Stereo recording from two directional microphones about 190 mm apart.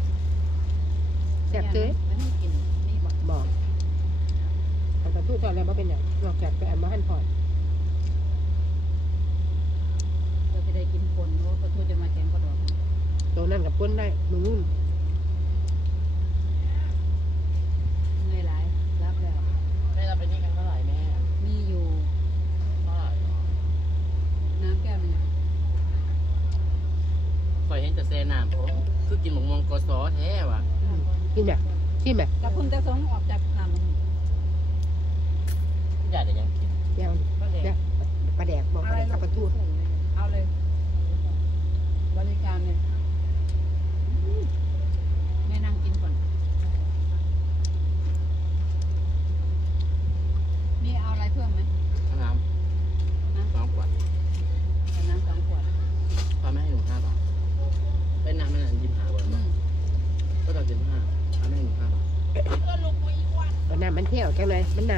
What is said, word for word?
แซ่บเลยบอกแต่ตะทู่ทอดแล้วมันเป็นอย่างนอกจากไปอันมาหั่นทอดเราจะได้กินปนเพราะตะทู่จะมาแกงกระดองตัวนั่นกับปนได้มือนุ่มเงยหลายรับแล้วแม่เราไปนี่กันเท่าไหร่แม่มีอยู่เท่าไหร่น้ำแก้วนึงปล่อยให้จะเซน้ำผมคือกินหมกม่วงกอซอแท้ว่ะกินแบบกินแบบกับคุณจะส่งออกจากน้ำอยากได้ยังกินเดี๋ยวเดี๋ยวปลาแดกบอกปลาแดกกับปลาทูเอาเลยบริการเนี่ยแม่นั่งกินก่อนนี่เอาอะไรเพิ่มไหมน้ำน้ำสองขวดน้ำสองขวดพอไม่ให้หนูห้าบาทเป็นน้ำมันยิ้มหาวันก็ต้องยิ้มห้าพอไม่ให้หนูห้าบาทก็ลงไปอีกวันน้ำมันเที่ยวแค่ไหนมันน้ำ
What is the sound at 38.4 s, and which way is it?
Speech, 45° right (ahead or behind).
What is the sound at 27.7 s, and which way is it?
Music, 30° right (ahead or behind).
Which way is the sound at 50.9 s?
45° right (ahead or behind).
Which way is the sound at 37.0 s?
45° right (ahead or behind).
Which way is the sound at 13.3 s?
45° right (ahead or behind).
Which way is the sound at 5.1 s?
45° right (ahead or behind).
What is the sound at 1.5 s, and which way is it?
Speech, 45° right (ahead or behind).